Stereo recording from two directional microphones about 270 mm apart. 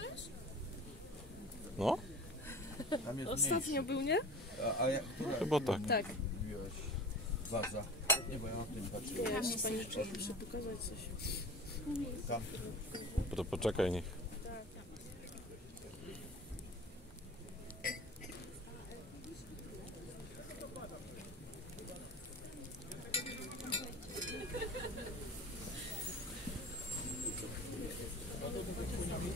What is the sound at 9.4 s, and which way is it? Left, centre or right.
Speech, left.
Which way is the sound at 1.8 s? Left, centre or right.
Centre.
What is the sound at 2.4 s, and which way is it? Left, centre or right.
Speech, centre.